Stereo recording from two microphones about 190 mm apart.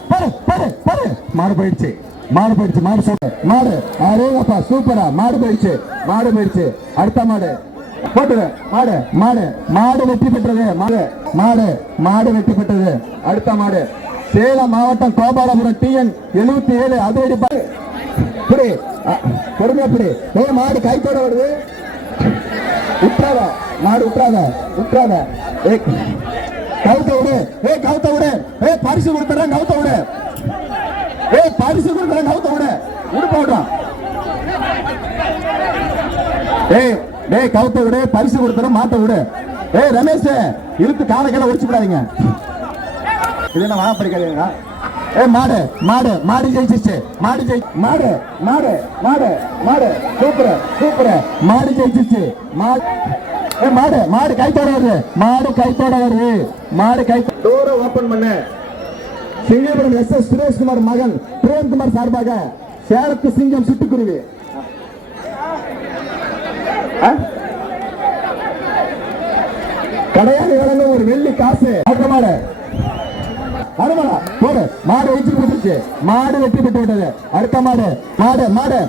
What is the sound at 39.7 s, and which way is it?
A man's voice, 25° right (ahead or behind).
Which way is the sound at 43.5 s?
10° right (ahead or behind).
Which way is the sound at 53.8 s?
5° right (ahead or behind).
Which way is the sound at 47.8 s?
40° right (ahead or behind).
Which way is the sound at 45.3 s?
Centre (ahead or behind).